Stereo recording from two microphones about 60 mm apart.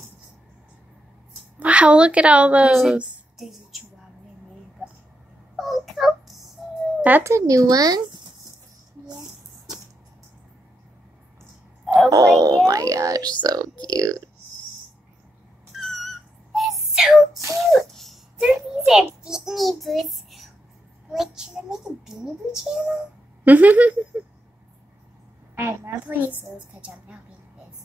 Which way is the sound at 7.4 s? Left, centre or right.
Right.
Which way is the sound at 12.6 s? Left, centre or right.
Right.